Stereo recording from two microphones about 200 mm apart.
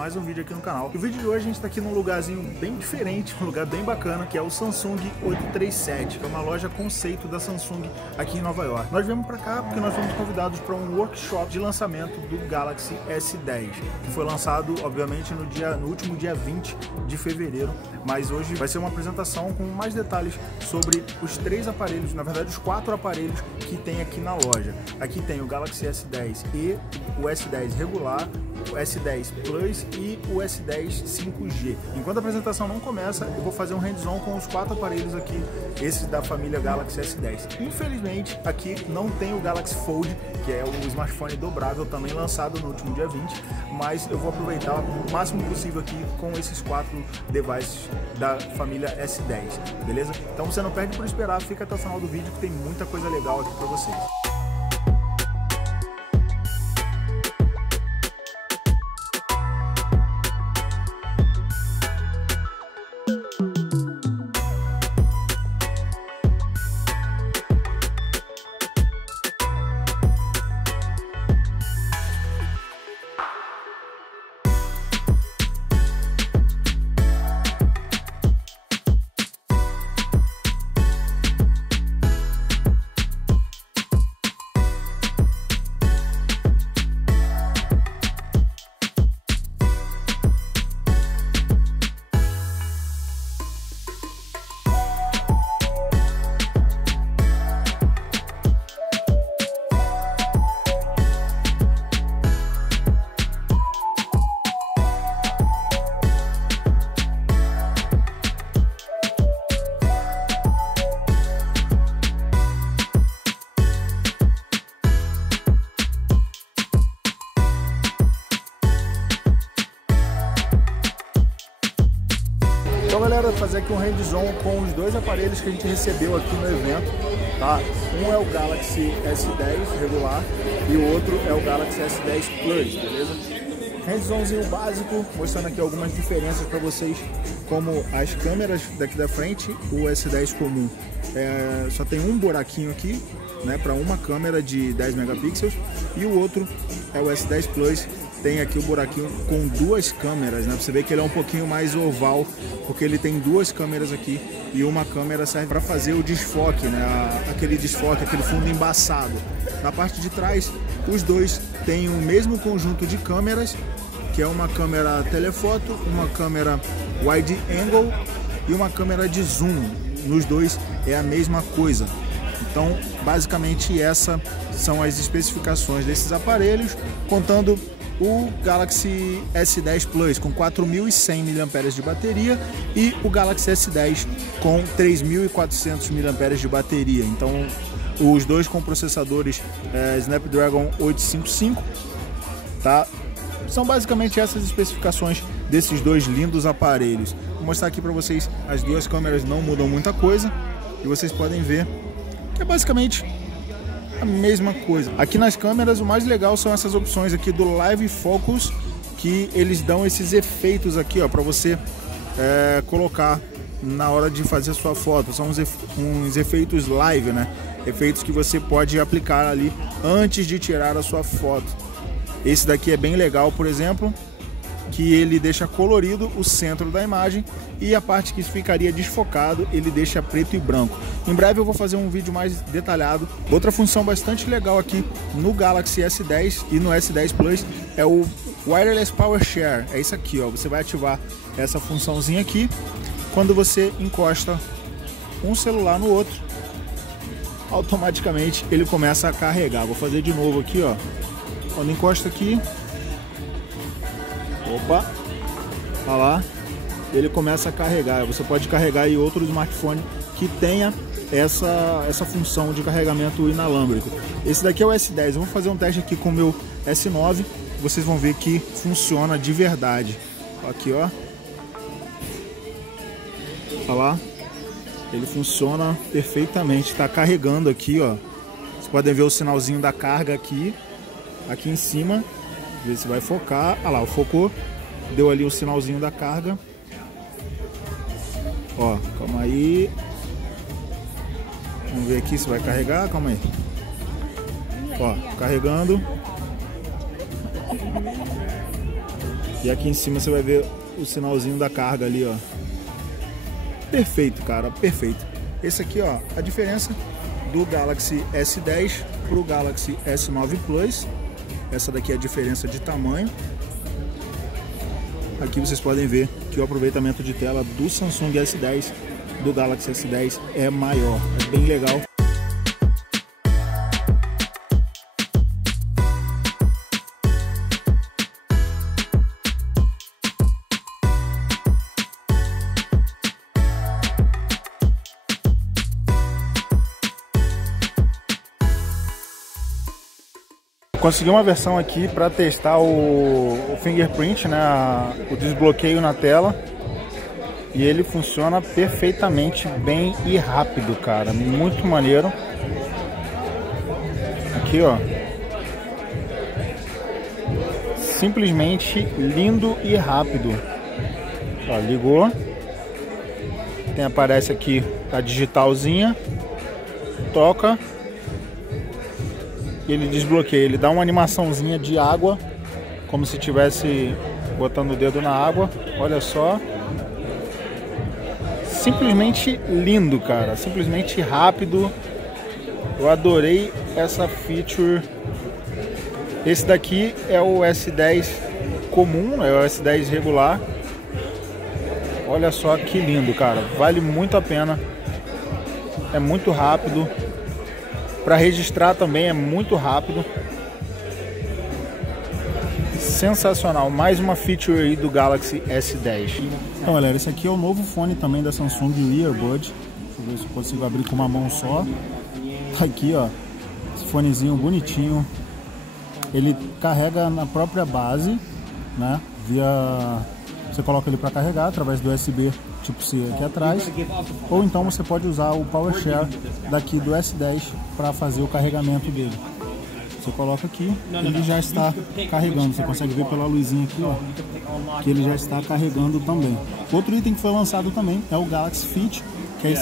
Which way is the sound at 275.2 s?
30° right (ahead or behind).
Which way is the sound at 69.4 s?
Centre (ahead or behind).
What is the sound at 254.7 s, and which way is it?
Speech, 35° right (ahead or behind).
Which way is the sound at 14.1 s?
Centre (ahead or behind).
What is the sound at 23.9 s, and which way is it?
Speech, centre (ahead or behind).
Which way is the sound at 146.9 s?
60° right (ahead or behind).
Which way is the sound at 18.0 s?
Centre (ahead or behind).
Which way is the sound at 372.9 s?
Centre (ahead or behind).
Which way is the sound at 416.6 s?
25° left (ahead or behind).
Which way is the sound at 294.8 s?
45° right (ahead or behind).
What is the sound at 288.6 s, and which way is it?
Speech, 40° right (ahead or behind).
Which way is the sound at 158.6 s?
55° right (ahead or behind).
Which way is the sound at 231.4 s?
55° right (ahead or behind).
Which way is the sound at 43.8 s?
Centre (ahead or behind).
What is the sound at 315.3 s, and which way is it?
Speech, 55° right (ahead or behind).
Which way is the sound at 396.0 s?
5° left (ahead or behind).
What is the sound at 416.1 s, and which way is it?
Speech, 25° left (ahead or behind).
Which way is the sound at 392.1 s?
Centre (ahead or behind).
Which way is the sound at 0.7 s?
Centre (ahead or behind).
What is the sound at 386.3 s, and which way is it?
Speech, centre (ahead or behind).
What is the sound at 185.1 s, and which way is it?
Speech, 55° right (ahead or behind).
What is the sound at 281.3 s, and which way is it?
Speech, 40° right (ahead or behind).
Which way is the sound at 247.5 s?
40° right (ahead or behind).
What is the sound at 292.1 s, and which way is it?
Speech, 50° right (ahead or behind).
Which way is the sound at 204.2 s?
60° right (ahead or behind).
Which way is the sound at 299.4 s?
40° right (ahead or behind).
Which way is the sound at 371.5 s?
25° left (ahead or behind).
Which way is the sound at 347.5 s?
10° left (ahead or behind).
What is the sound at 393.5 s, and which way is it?
Speech, 5° left (ahead or behind).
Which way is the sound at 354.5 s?
10° left (ahead or behind).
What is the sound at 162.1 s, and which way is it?
Speech, 60° right (ahead or behind).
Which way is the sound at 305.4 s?
60° right (ahead or behind).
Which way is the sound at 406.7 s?
30° left (ahead or behind).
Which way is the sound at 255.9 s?
35° right (ahead or behind).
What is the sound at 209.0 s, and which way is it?
Speech, 55° right (ahead or behind).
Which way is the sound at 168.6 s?
60° right (ahead or behind).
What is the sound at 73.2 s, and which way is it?
Music, centre (ahead or behind).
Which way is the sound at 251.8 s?
35° right (ahead or behind).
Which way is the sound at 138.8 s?
55° right (ahead or behind).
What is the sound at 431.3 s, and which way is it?
Speech, 35° left (ahead or behind).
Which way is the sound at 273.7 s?
30° right (ahead or behind).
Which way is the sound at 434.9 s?
35° left (ahead or behind).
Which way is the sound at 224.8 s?
60° right (ahead or behind).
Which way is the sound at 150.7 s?
60° right (ahead or behind).